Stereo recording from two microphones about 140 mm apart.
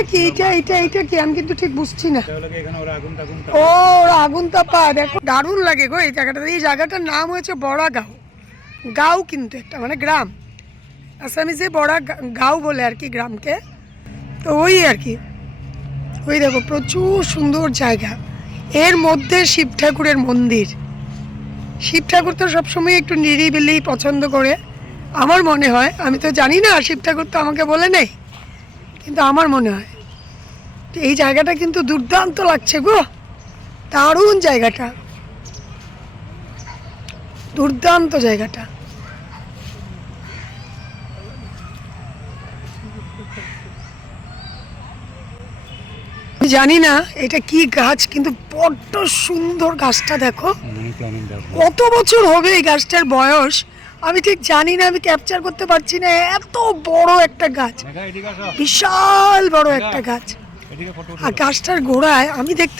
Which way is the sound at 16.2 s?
5° right (ahead or behind).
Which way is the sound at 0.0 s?
20° left (ahead or behind).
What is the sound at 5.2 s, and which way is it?
Speech, 5° right (ahead or behind).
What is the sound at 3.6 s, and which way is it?
Speech, 25° left (ahead or behind).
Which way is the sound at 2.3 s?
65° left (ahead or behind).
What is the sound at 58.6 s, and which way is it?
Speech, centre (ahead or behind).